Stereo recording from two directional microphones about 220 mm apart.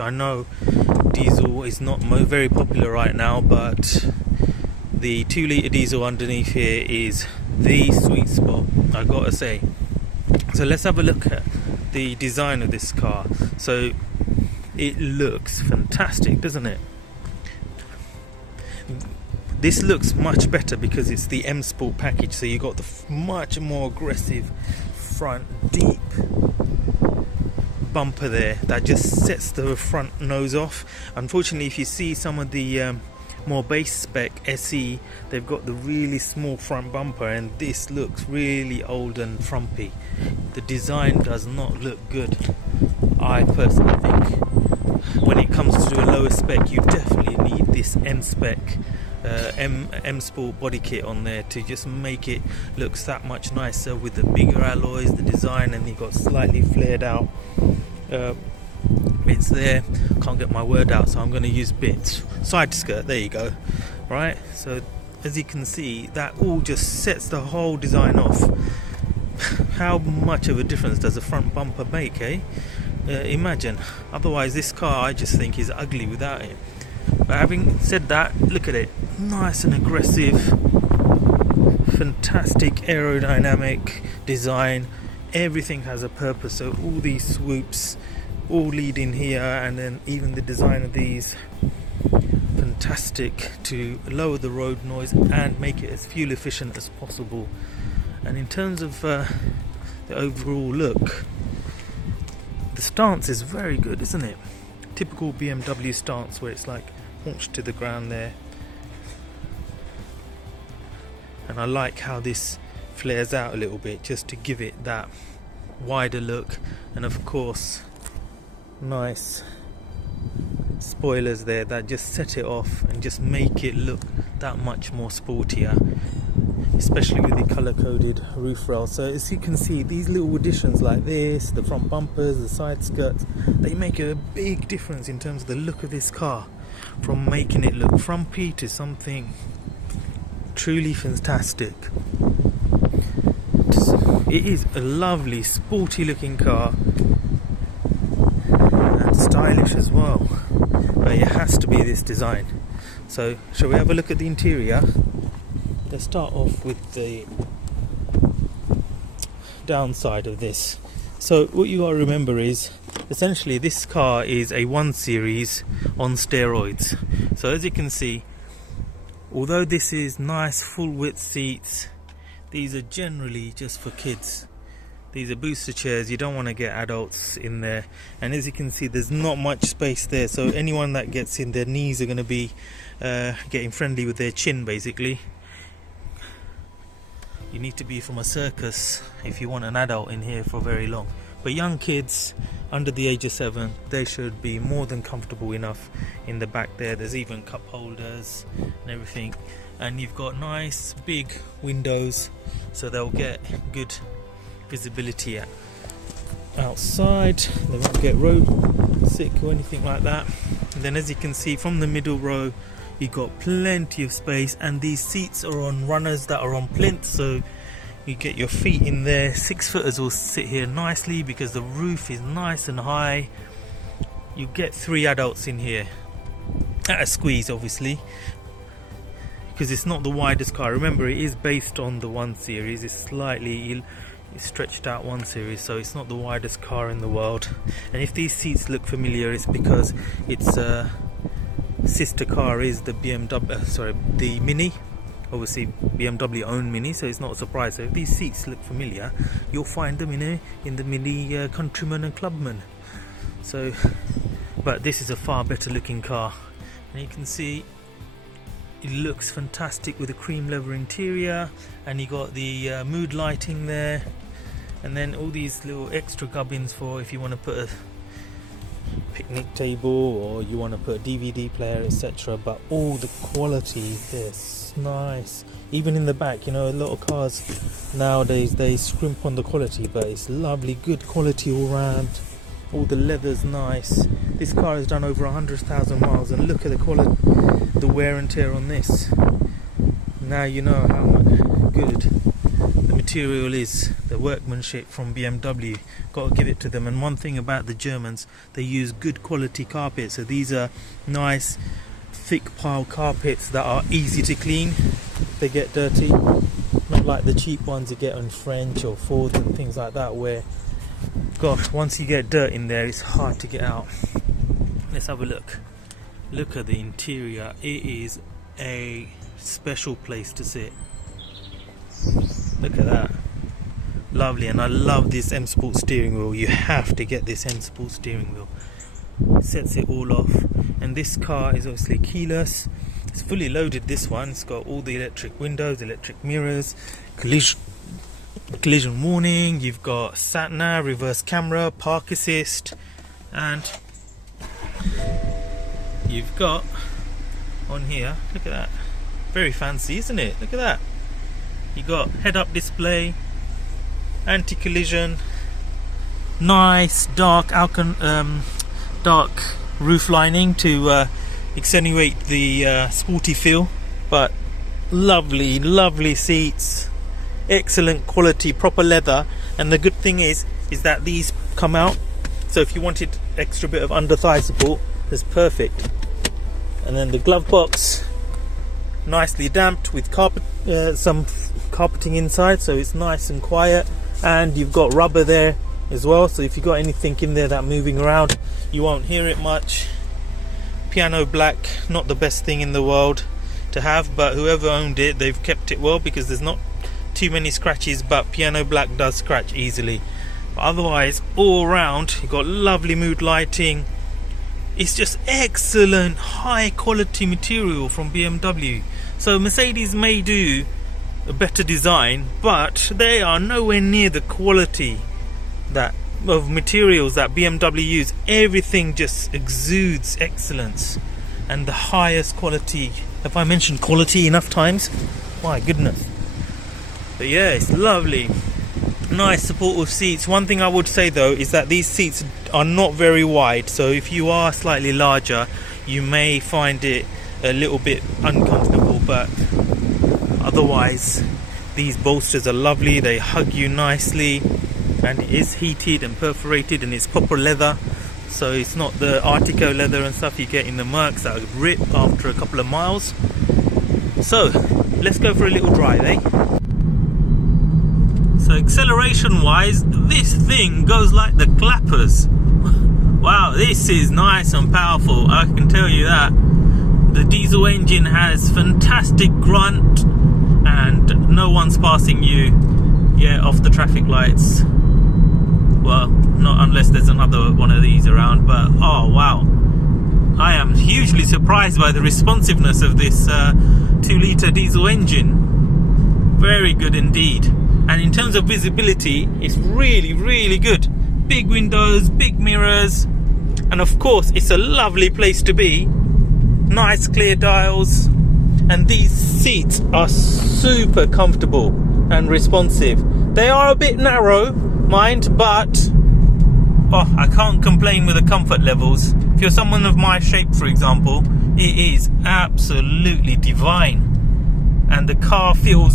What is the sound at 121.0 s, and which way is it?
Speech, 10° right (ahead or behind).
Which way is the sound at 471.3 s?
Centre (ahead or behind).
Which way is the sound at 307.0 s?
20° right (ahead or behind).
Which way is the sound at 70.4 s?
Centre (ahead or behind).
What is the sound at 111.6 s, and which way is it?
Speech, centre (ahead or behind).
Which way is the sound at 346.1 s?
5° left (ahead or behind).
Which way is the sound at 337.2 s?
25° left (ahead or behind).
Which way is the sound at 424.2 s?
10° left (ahead or behind).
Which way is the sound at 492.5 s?
10° left (ahead or behind).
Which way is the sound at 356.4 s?
25° left (ahead or behind).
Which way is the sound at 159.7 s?
25° right (ahead or behind).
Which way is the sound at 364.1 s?
15° left (ahead or behind).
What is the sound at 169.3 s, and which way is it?
Speech, 15° left (ahead or behind).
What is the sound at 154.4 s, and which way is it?
Speech, 15° right (ahead or behind).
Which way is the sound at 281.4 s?
20° right (ahead or behind).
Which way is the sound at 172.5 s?
20° right (ahead or behind).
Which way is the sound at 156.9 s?
30° right (ahead or behind).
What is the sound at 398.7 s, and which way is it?
Speech, 5° right (ahead or behind).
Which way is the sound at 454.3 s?
15° left (ahead or behind).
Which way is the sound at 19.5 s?
Centre (ahead or behind).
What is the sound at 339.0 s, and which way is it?
Speech, 15° left (ahead or behind).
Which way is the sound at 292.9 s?
Centre (ahead or behind).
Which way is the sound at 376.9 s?
20° right (ahead or behind).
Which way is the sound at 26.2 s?
15° right (ahead or behind).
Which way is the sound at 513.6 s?
5° left (ahead or behind).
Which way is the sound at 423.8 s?
30° left (ahead or behind).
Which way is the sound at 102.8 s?
10° left (ahead or behind).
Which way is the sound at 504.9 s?
5° left (ahead or behind).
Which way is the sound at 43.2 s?
5° right (ahead or behind).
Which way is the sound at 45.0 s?
Centre (ahead or behind).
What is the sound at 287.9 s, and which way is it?
Speech, 10° right (ahead or behind).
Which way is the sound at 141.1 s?
15° left (ahead or behind).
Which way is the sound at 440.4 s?
10° left (ahead or behind).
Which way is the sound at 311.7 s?
15° left (ahead or behind).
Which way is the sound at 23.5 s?
Centre (ahead or behind).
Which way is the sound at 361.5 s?
40° left (ahead or behind).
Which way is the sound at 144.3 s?
10° left (ahead or behind).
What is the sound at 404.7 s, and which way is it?
Speech, centre (ahead or behind).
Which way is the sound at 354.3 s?
Centre (ahead or behind).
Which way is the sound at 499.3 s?
30° left (ahead or behind).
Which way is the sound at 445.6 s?
10° left (ahead or behind).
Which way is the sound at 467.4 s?
5° left (ahead or behind).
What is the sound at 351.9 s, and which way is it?
Speech, 5° left (ahead or behind).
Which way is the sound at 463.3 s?
Centre (ahead or behind).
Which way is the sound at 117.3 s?
Centre (ahead or behind).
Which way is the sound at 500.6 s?
15° left (ahead or behind).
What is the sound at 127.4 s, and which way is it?
Speech, 15° right (ahead or behind).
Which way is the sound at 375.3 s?
10° right (ahead or behind).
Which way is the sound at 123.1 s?
5° right (ahead or behind).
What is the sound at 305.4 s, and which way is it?
Speech, 15° right (ahead or behind).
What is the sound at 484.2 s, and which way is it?
Speech, 10° left (ahead or behind).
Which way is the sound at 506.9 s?
10° left (ahead or behind).